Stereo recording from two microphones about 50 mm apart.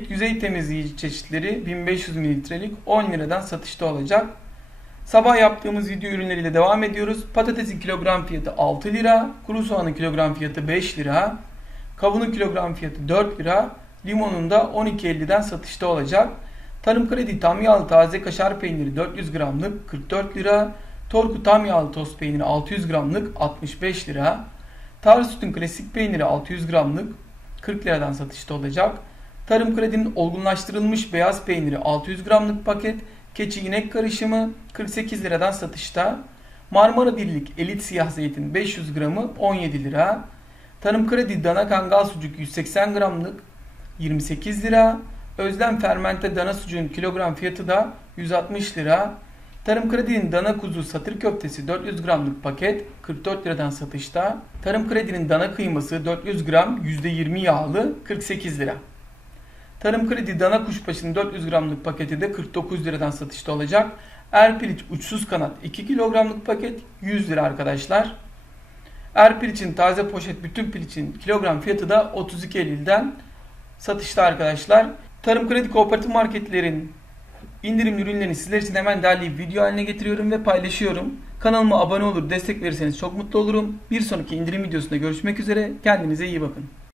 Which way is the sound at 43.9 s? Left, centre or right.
Centre.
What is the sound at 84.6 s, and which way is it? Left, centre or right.
A man's voice, centre.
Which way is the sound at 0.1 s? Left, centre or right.
Centre.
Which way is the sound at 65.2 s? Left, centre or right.
Centre.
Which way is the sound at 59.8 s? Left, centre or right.
Centre.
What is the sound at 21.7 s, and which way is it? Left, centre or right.
A man's voice, centre.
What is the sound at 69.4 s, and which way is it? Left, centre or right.
A man's voice, centre.